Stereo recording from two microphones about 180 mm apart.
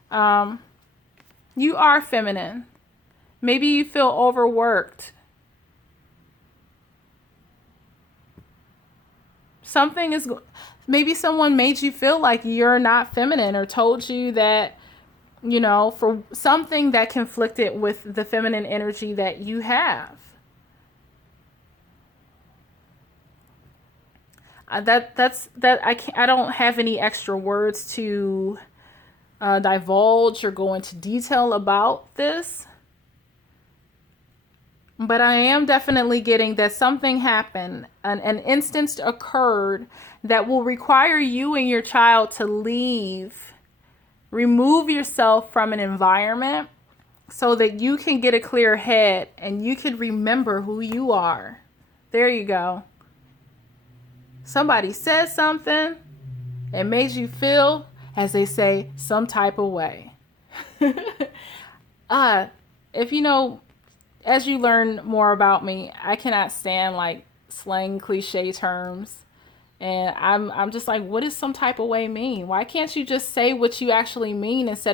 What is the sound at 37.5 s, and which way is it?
A woman's voice, 15° left (ahead or behind).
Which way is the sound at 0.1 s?
20° left (ahead or behind).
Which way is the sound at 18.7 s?
15° left (ahead or behind).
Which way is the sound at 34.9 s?
20° left (ahead or behind).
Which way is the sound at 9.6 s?
10° left (ahead or behind).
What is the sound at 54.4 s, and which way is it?
A woman's voice, 15° left (ahead or behind).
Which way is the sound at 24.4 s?
15° left (ahead or behind).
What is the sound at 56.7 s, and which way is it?
A woman's voice, 20° left (ahead or behind).